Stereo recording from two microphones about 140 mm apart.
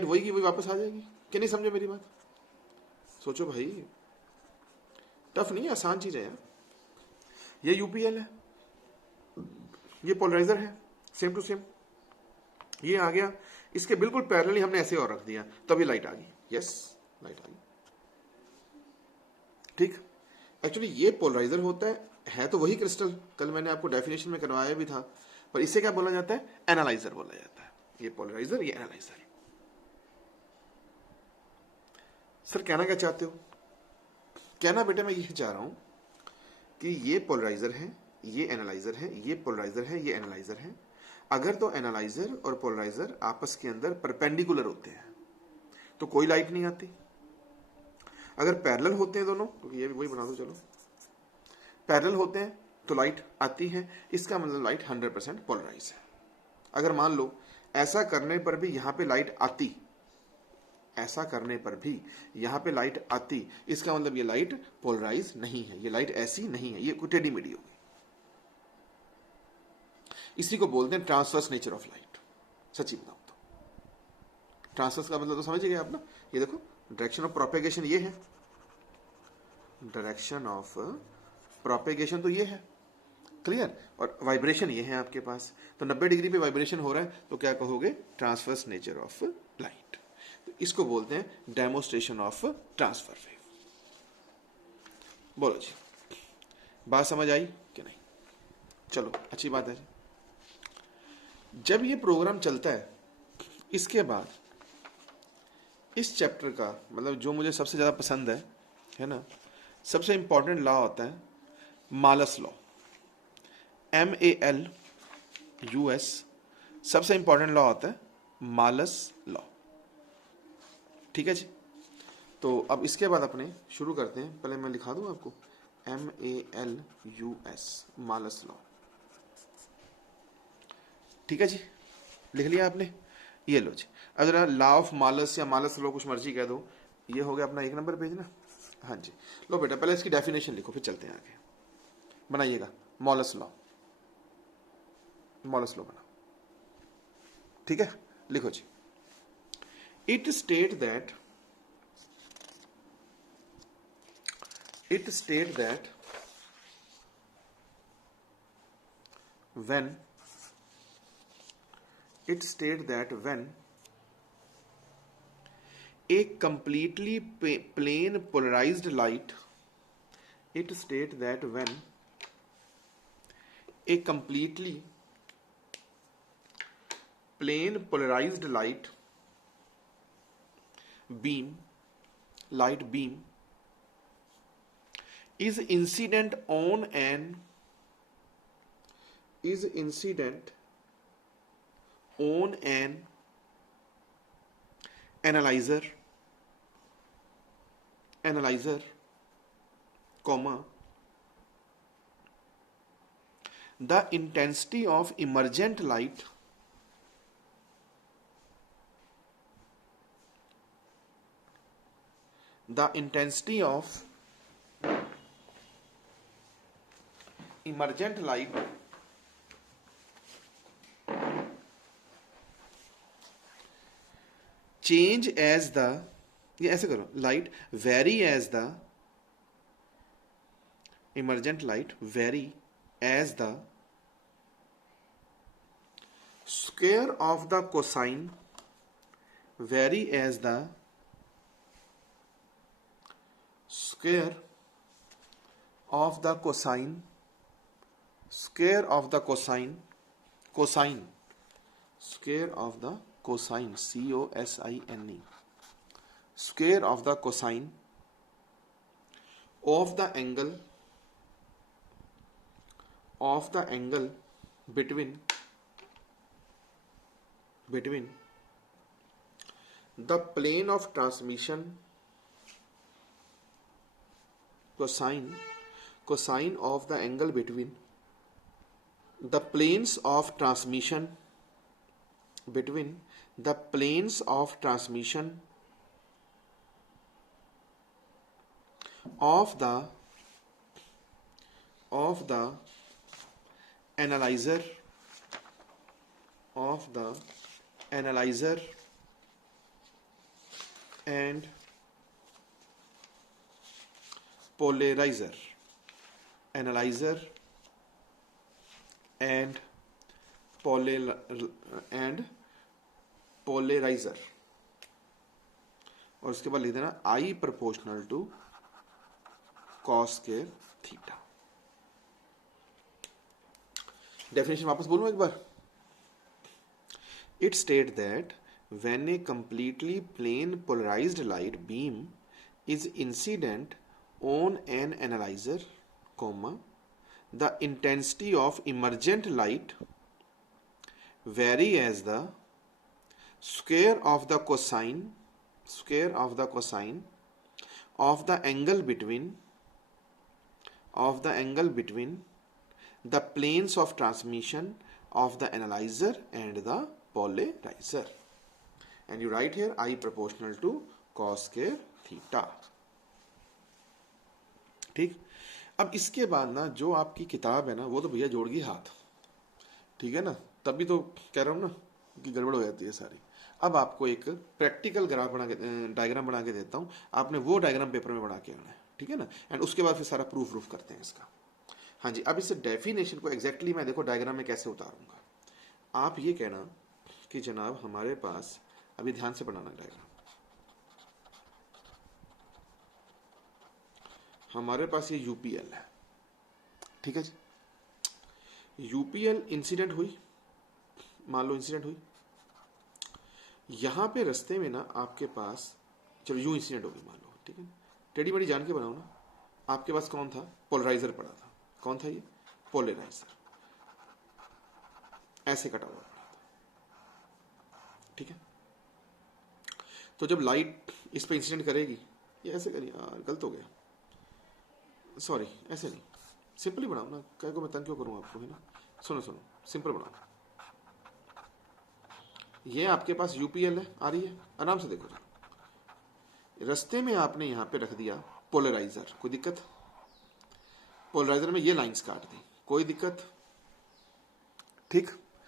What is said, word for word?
वही की वही वापस आ जाएगी कि नहीं? समझे मेरी बात? सोचो भाई, टफ नहीं है, आसान चीज है यार। ये यूपीएल है, ये पोलराइजर है, सेम टू सेम। ये आ गया, इसके बिल्कुल पैरेलली हमने ऐसे और रख दिया, तभी लाइट आ गई। यस, लाइट आ गई। ठीक, एक्चुअली ये पोलराइजर होता है है तो वही क्रिस्टल, कल मैंने आपको डेफिनेशन में करवाया भी था, पर इससे क्या बोला जाता है? एनालाइजर बोला जाता है। ये पोलराइजर, ये एनालाइजर। सर कहना क्या चाहते हो? कहना बेटा मैं ये चाह रहा हूं कि ये पोलराइजर है, ये एनालाइजर है, ये पोलराइजर है, ये एनालाइजर है। अगर तो एनालाइजर और पोलराइजर आपस के अंदर परपेंडिकुलर होते हैं तो कोई लाइट नहीं आती। अगर पैरेलल होते हैं दोनों, क्योंकि ये भी वही बना दो, चलो पैरेलल होते हैं तो लाइट आती है। इसका मतलब लाइट हंड्रेड परसेंट पोलराइज है। अगर मान लो ऐसा करने पर भी यहां पे लाइट आती, ऐसा करने पर भी यहां पे लाइट आती, इसका मतलब ये लाइट पोलराइज नहीं है, ये लाइट ऐसी नहीं है, ये कोई टेढ़ी मेढ़ी होगी। इसी को बोलते हैं ट्रांसवर्स नेचर ऑफ लाइट। सच्ची बताऊं तो ट्रांसवर्स का मतलब तो समझिए आप ना। ये देखो, डायरेक्शन ऑफ प्रोपेगेशन ये है, डायरेक्शन ऑफ प्रोपेगेशन तो ये है, क्लियर, और वाइब्रेशन ये है आपके पास। तो नब्बे डिग्री पे वाइब्रेशन हो रहा है तो क्या कहोगे? Transverse nature of light. तो इसको बोलते हैं डेमोन्स्ट्रेशन ऑफ ट्रांसफर वेव। बोलो जी, बात समझ आई कि नहीं? चलो अच्छी बात है जी। जब ये प्रोग्राम चलता है, इसके बाद इस चैप्टर का मतलब जो मुझे सबसे ज्यादा पसंद है है ना, सबसे इंपॉर्टेंट लॉ होता है मालस law, M A L U S. सबसे इंपॉर्टेंट लॉ होता है मालस लॉ। ठीक है जी। तो अब इसके बाद अपने शुरू करते हैं। पहले मैं लिखा दूं आपको, M A L U S, मालस लॉ। ठीक है जी, लिख लिया आपने? ये लो जी। अगर लॉ ऑफ मालस या मालस लॉ कुछ मर्जी कह दो, ये हो गया अपना एक नंबर पेज ना। हाँ जी, लो बेटा पहले इसकी डेफिनेशन लिखो, फिर चलते हैं आगे। बनाइएगा मॉलस लॉ, मॉलस लॉ बनाओ। ठीक है, लिखो जी। It state that it state that when it states that when a completely plane polarized light it states that when a completely plane polarized light beam light beam is incident on an is incident on an analyzer analyzer comma the intensity of emergent light the intensity of emergent light change as the ये ऐसे करो light vary as the emergent light vary as the square of the cosine vary as the square of the cosine square of the cosine cosine square of the cosine C O S I N E square of the cosine of the angle of the angle between between the plane of transmission cosine cosine of the angle between the planes of transmission between the planes of transmission of the of the analyzer of the analyzer and polarizer analyzer and polar and polarizer और उसके बाद लिख देना I proportional to cos square theta। Definition वापस बोलूं एक बार। It states that when a completely plane polarized light beam is incident on an analyzer, comma, the intensity of emergent light vary as the square of the cosine square of the cosine of the angle between of the angle between the planes of transmission of the analyzer and the polarizer, and you write here I proportional to cos square theta। ठीक, अब इसके बाद ना जो आपकी किताब है ना वो तो भैया जोड़गी हाथ, ठीक है ना, तभी तो कह रहा हूं ना कि गड़बड़ हो जाती है सारी। अब आपको एक प्रैक्टिकल ग्राफ बना के डायग्राम बना के देता हूं, आपने वो डायग्राम पेपर में बना के आना है, ठीक है ना, एंड उसके बाद फिर सारा प्रूफ प्रूफ करते हैं इसका। हाँ जी, अब इस डेफिनेशन को एग्जैक्टली मैं देखो डायग्राम में कैसे उतारूंगा। आप ये कहना कि जनाब हमारे पास, अभी ध्यान से बनाना डायग्राम, हमारे पास ये यूपीएल है, ठीक है जी। यूपीएल इंसिडेंट हुई, मान लो इंसिडेंट हुई, यहां पे रास्ते में ना आपके पास, चलो यू इंसिडेंट होगी मान लो, ठीक है, टेढ़ी मेढ़ी जान के बनाओ ना। आपके पास कौन था, पोलराइजर पड़ा था, कौन था ये, पोलराइजर, ऐसे कटा हुआ पड़ा था, ठीक है। तो जब लाइट इस पे इंसिडेंट करेगी, ये ऐसे करिए यार, गलत हो गया, सॉरी ऐसे नहीं, सिंपली बनाओ ना, क्या को मैं तंग क्यों करूं आपको, है ना। सुनो सुनो सिंपल बनाओ। ये आपके पास यूपीएल है, आ रही है, आराम से देखो। रास्ते में आपने यहां पे रख दिया पोलराइजर, कोई दिक्कत, पोलराइजर में ये लाइंस काट दी, कोई दिक्कत, ठीक।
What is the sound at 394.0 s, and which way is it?
Speech, 40° right (ahead or behind).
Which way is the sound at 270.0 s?
35° right (ahead or behind).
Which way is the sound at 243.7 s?
35° right (ahead or behind).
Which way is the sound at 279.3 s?
40° right (ahead or behind).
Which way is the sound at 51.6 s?
20° right (ahead or behind).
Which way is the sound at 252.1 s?
35° right (ahead or behind).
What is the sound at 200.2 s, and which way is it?
Speech, 60° right (ahead or behind).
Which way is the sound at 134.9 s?
45° right (ahead or behind).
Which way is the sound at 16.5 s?
30° right (ahead or behind).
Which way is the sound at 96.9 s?
55° right (ahead or behind).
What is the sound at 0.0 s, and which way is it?
Speech, 35° right (ahead or behind).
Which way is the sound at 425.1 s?
45° right (ahead or behind).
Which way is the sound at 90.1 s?
35° right (ahead or behind).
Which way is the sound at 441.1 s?
40° right (ahead or behind).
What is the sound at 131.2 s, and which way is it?
Speech, 90° right.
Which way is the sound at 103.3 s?
45° right (ahead or behind).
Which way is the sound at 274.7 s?
40° right (ahead or behind).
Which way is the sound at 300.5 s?
35° right (ahead or behind).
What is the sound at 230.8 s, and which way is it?
Speech, 70° right (ahead or behind).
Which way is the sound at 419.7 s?
40° right (ahead or behind).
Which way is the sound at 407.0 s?
40° right (ahead or behind).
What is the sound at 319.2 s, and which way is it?
Writing, 15° right (ahead or behind).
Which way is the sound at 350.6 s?
50° right (ahead or behind).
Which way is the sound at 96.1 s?
55° right (ahead or behind).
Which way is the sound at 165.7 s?
70° right (ahead or behind).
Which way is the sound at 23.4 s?
35° right (ahead or behind).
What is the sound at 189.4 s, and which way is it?
Speech, 45° right (ahead or behind).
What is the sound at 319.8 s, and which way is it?
Speech, 50° right (ahead or behind).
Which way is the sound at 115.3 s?
45° right (ahead or behind).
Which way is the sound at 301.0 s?
60° right (ahead or behind).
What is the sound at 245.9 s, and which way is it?
Speech, 30° right (ahead or behind).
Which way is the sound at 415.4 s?
40° right (ahead or behind).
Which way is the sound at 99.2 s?
40° right (ahead or behind).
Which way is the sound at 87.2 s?
60° right (ahead or behind).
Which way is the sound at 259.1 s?
55° right (ahead or behind).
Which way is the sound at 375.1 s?
40° right (ahead or behind).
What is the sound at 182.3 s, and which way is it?
Speech, 40° right (ahead or behind).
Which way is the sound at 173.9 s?
55° right (ahead or behind).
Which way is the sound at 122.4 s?
35° right (ahead or behind).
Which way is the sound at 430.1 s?
10° right (ahead or behind).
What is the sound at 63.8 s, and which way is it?
Speech, 40° right (ahead or behind).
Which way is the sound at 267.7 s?
55° right (ahead or behind).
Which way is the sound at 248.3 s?
20° right (ahead or behind).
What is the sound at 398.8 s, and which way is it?
Speech, 45° right (ahead or behind).